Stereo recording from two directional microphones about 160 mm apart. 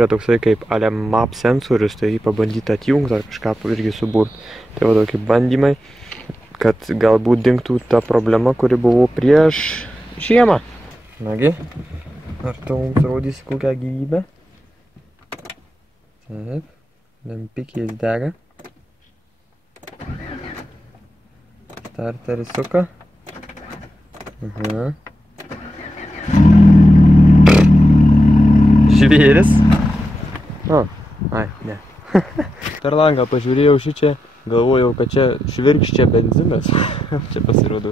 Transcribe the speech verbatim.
Toksai kaip ale map sensorius, tai jį pabandyti atjungti ar kažką irgi suburti. Tai va tokie bandymai, kad galbūt dingtų ta problema, kuri buvo prieš žiemą. Nagi, ar tau mums rodysi kokią gyvybę? Taip, lempikės dega. Starteris suka. Aha. Žvėris. O, ai, ne. Per langą pažiūrėjau šičia, galvojau, kad čia švirkščia benzinas. Čia pasirodo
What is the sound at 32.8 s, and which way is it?
Speech, 35° left (ahead or behind).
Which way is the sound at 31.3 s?
15° right (ahead or behind).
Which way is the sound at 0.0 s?
5° right (ahead or behind).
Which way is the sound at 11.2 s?
15° right (ahead or behind).